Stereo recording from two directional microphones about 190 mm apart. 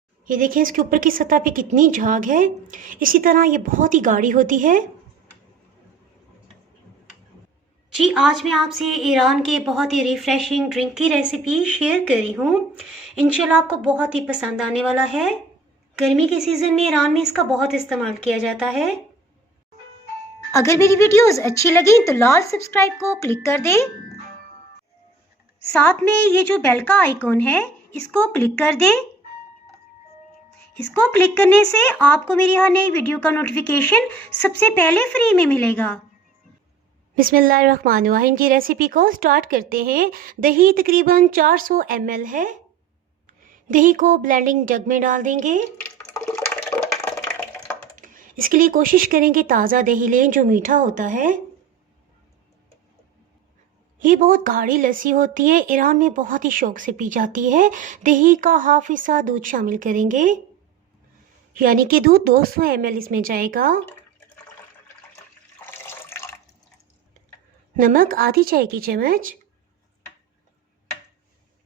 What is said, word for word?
ये देखें इसके ऊपर की सतह पे कितनी झाग है। इसी तरह ये बहुत ही गाढ़ी होती है। जी आज मैं आपसे ईरान के बहुत ही रिफ्रेशिंग ड्रिंक की रेसिपी शेयर कर रही हूँ। इंशाल्लाह आपको बहुत ही पसंद आने वाला है। गर्मी के सीज़न में ईरान में इसका बहुत इस्तेमाल किया जाता है। अगर मेरी वीडियोस अच्छी लगी तो लाल सब्सक्राइब को क्लिक कर दें। साथ में ये जो बेल का आइकॉन है इसको क्लिक कर दें। इसको क्लिक करने से आपको मेरी हर नई वीडियो का नोटिफिकेशन सबसे पहले फ्री में मिलेगा। बिस्मिल्लाहिर्रहमानिर्रहीम की रेसिपी को स्टार्ट करते हैं। दही तकरीबन चार सौ एम एल है। दही को ब्लेंडिंग जग में डाल देंगे। इसके लिए कोशिश करेंगे ताज़ा दही लें जो मीठा होता है। ये बहुत गाढ़ी लस्सी होती है, ईरान में बहुत ही शौक से पी जाती है। दही का हाफ हिस्सा दूध शामिल करेंगे, यानी कि दूध दो सौ एम एल इसमें जाएगा। नमक आधी चाय की चम्मच,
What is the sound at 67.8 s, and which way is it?
Speech, 45° right (ahead or behind).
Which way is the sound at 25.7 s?
5° left (ahead or behind).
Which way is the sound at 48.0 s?
45° right (ahead or behind).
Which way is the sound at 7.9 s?
Centre (ahead or behind).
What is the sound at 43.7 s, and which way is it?
A woman's voice, 45° right (ahead or behind).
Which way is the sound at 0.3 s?
45° right (ahead or behind).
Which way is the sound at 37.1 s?
50° right (ahead or behind).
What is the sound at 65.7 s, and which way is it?
Water, 10° left (ahead or behind).